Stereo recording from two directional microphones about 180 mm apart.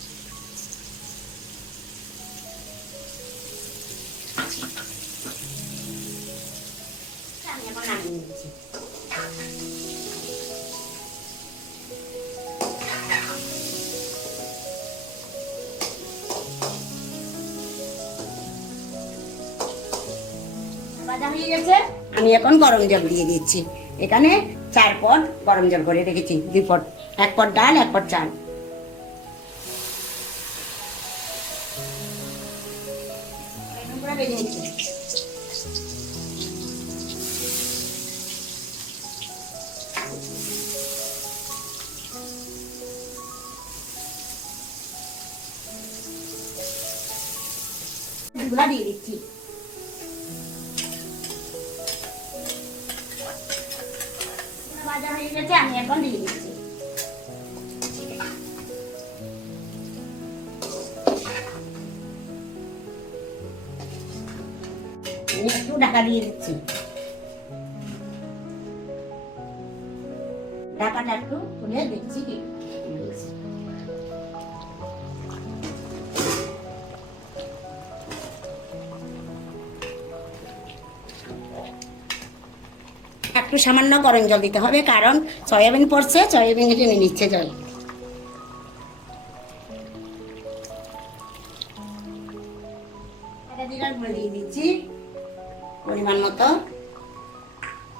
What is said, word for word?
Carne con la leche. ভাজা হয়ে গেছে, আমি এখন গরম জল দিয়ে দিচ্ছি। এখানে চার পট গরম জল করে রেখেছি, দুই পট, এক পট ডাল এক পট চাল। ভেজে নিচ্ছি। দুধা দিয়ে দিচ্ছি। ভাজা হয়ে গেছে, আমি এখন দিয়ে দিচ্ছি। একটু ঢাকা দিয়ে দিচ্ছি। ঢাকাটা একটু খুলে দিচ্ছি কি একটু সামান্য গরম জল দিতে হবে, কারণ সয়াবিন পড়ছে, সয়াবিন টেনে নিচ্ছে জল। জিরার গুঁড়ো দিয়ে দিচ্ছি পরিমাণ মতো,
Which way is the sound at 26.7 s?
25° left (ahead or behind).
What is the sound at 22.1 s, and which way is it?
A woman's voice, 65° left (ahead or behind).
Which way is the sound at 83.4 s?
50° left (ahead or behind).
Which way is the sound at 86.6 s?
60° left (ahead or behind).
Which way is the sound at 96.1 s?
65° left (ahead or behind).